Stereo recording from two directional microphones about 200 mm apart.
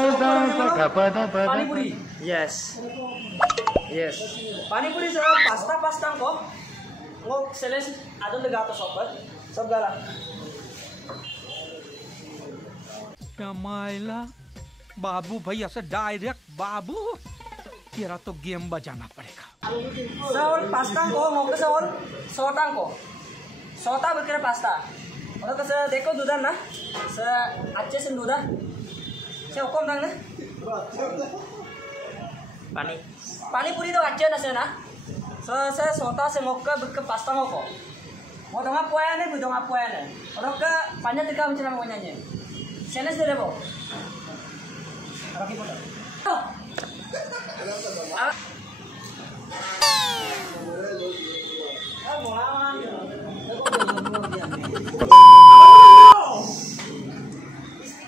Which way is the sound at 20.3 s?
10° right (ahead or behind).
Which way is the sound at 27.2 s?
15° left (ahead or behind).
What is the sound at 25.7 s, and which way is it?
A man's voice, 10° right (ahead or behind).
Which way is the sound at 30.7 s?
20° right (ahead or behind).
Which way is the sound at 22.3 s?
10° left (ahead or behind).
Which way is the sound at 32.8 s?
Centre (ahead or behind).